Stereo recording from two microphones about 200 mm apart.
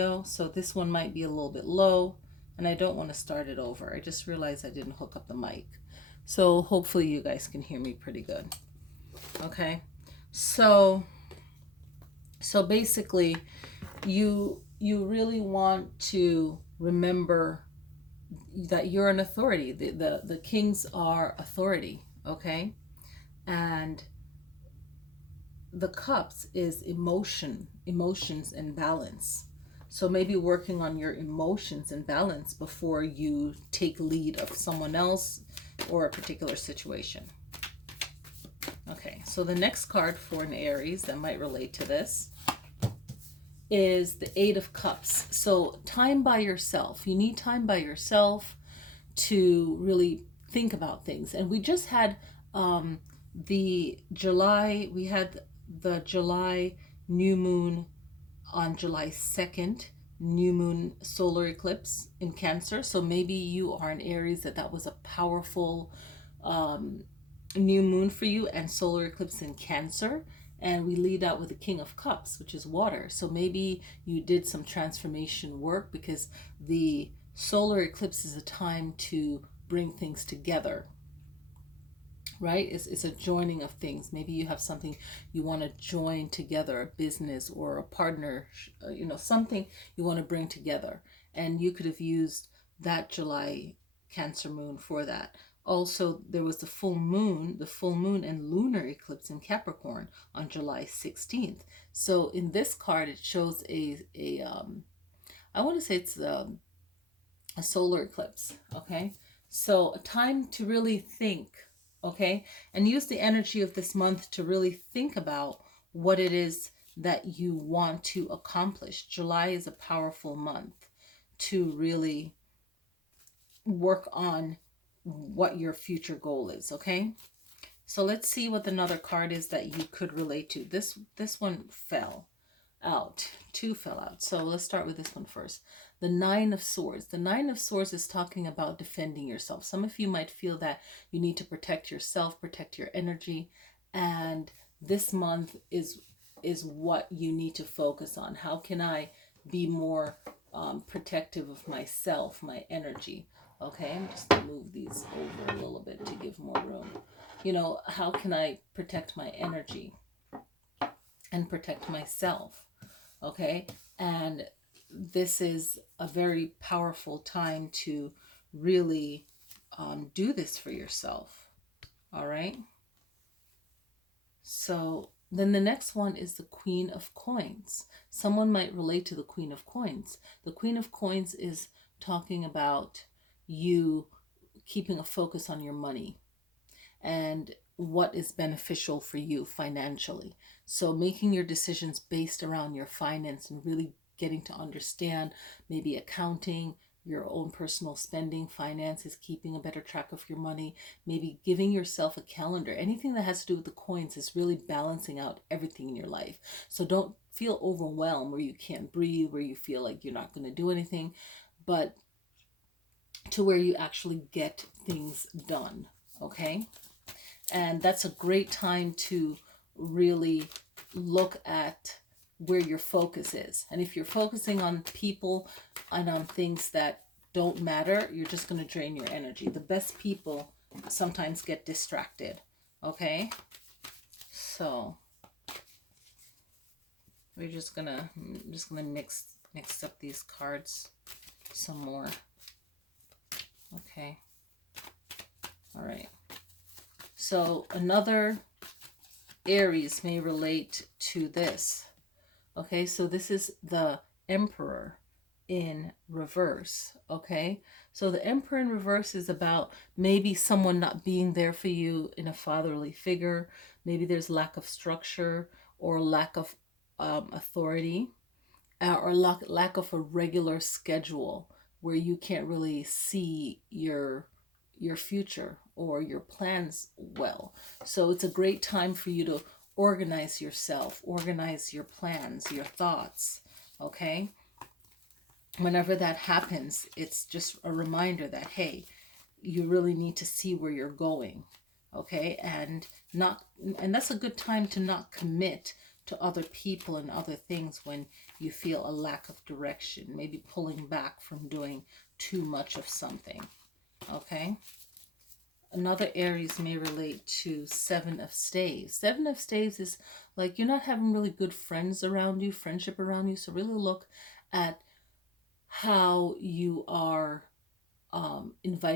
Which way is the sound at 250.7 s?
50° left (ahead or behind).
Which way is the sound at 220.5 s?
30° left (ahead or behind).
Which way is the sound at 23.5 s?
55° left (ahead or behind).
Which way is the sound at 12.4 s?
50° left (ahead or behind).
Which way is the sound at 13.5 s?
50° left (ahead or behind).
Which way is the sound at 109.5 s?
50° left (ahead or behind).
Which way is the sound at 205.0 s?
45° left (ahead or behind).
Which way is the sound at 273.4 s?
45° left (ahead or behind).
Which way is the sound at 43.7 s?
45° left (ahead or behind).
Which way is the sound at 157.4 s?
45° left (ahead or behind).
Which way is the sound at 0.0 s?
35° left (ahead or behind).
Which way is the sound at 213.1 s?
40° left (ahead or behind).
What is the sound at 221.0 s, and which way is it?
Speech, 45° left (ahead or behind).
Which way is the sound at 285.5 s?
45° left (ahead or behind).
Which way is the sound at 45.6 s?
45° left (ahead or behind).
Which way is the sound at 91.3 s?
45° left (ahead or behind).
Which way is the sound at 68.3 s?
45° left (ahead or behind).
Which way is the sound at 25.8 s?
55° left (ahead or behind).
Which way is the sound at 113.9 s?
45° left (ahead or behind).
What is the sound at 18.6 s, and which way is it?
Speech, 55° left (ahead or behind).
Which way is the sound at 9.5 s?
50° left (ahead or behind).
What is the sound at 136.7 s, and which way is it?
Speech, 45° left (ahead or behind).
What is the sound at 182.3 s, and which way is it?
Speech, 40° left (ahead or behind).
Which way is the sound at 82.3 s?
45° left (ahead or behind).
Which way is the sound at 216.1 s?
45° left (ahead or behind).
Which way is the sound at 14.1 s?
50° left (ahead or behind).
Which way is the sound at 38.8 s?
50° left (ahead or behind).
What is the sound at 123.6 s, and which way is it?
Speech, 45° left (ahead or behind).